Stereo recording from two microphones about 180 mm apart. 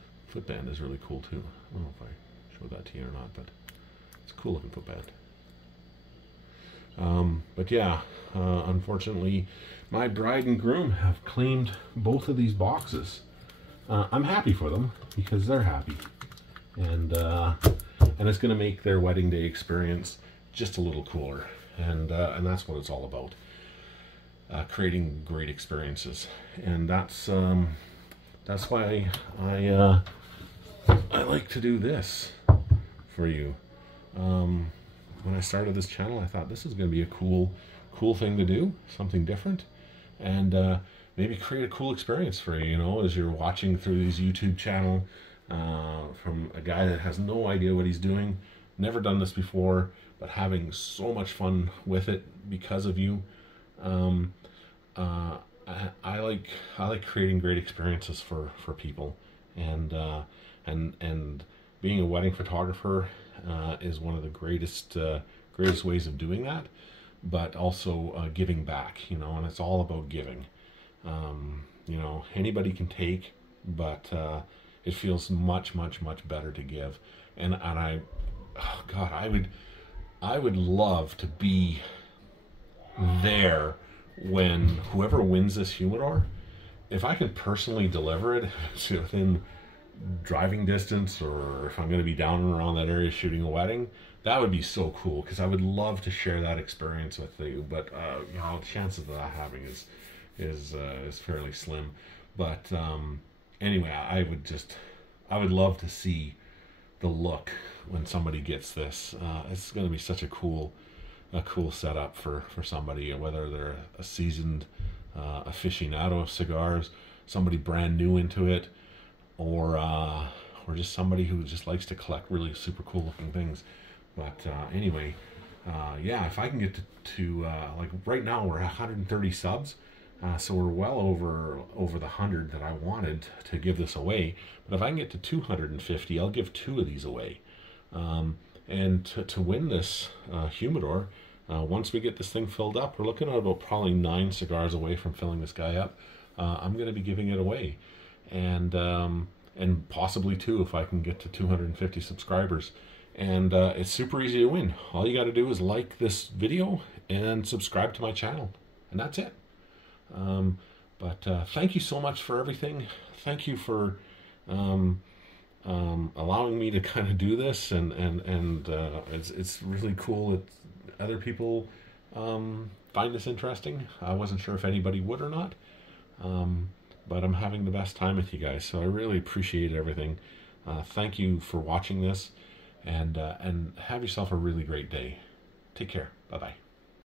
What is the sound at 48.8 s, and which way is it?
Speech, 30° right (ahead or behind).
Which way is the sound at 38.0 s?
40° right (ahead or behind).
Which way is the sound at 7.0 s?
45° right (ahead or behind).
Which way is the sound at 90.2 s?
60° right (ahead or behind).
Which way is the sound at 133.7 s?
40° right (ahead or behind).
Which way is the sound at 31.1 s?
55° right (ahead or behind).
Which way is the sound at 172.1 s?
40° right (ahead or behind).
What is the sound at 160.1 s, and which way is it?
Speech, 30° right (ahead or behind).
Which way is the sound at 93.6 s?
25° right (ahead or behind).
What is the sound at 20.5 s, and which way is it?
Speech, 40° right (ahead or behind).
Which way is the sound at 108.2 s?
35° right (ahead or behind).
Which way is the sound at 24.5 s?
35° right (ahead or behind).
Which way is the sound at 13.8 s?
35° right (ahead or behind).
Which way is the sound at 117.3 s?
35° right (ahead or behind).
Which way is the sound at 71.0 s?
30° right (ahead or behind).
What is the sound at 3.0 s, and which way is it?
Speech, 50° right (ahead or behind).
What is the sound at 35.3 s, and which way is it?
Speech, 55° right (ahead or behind).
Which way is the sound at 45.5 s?
70° right (ahead or behind).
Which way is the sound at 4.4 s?
45° right (ahead or behind).